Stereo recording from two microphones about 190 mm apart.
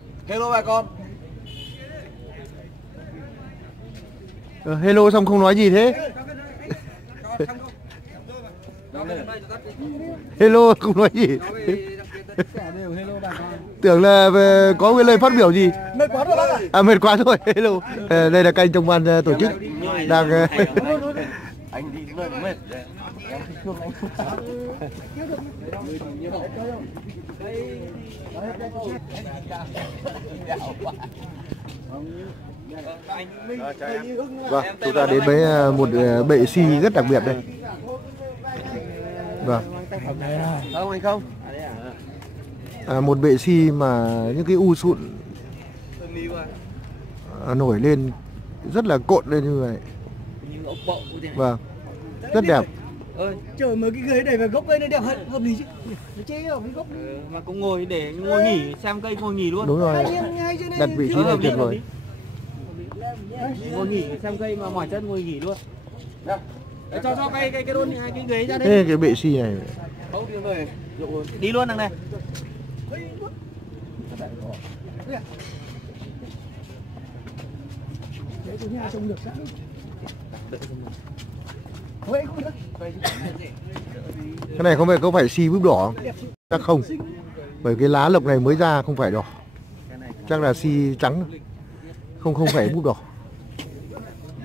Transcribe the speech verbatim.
Hello bà con. Ờ, hello xong không nói gì thế? Hello không nói gì. Tưởng là về có cái lời phát biểu gì. Mệt quá rồi bác ạ. À mệt quá rồi. Hello. À, đây là kênh Trong Văn tổ chức đang anh đi hơi mệt rồi. Em thương anh. Vâng, chúng ta đến với một bệ xi rất đặc biệt đây. Vâng. Không anh không? À, một bệ xi mà những cái u sụn à, nổi lên rất là cộn lên như vậy. Vâng, rất đẹp. Trời mới cái ghế để vào gốc cây nó đẹp hợp, hợp lý chứ. Nó chế ở cái gốc ừ, mà cũng ngồi để ngồi nghỉ, xem cây ngồi nghỉ luôn. Đúng rồi. Đặt vị trí này tuyệt vời. Ngồi nghỉ xem cây mà mỏi chân ngồi nghỉ luôn. Để cho cho cây cái cái đôn hai cái ghế ra đây. Thế cái bệ xi này. Đi luôn đằng này. Đấy từ nhà trồng được sẵn. Cái này không phải có phải xi búp đỏ không? Chắc không. Bởi cái lá lộc này mới ra không phải đỏ. Chắc là xi trắng. Không không phải búp đỏ.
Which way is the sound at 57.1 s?
45° right (ahead or behind).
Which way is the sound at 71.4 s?
5° right (ahead or behind).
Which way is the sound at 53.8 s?
45° left (ahead or behind).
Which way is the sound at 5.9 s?
50° left (ahead or behind).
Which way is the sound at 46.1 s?
45° left (ahead or behind).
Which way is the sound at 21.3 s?
5° right (ahead or behind).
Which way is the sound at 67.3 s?
60° left (ahead or behind).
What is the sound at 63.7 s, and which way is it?
Speech, 25° right (ahead or behind).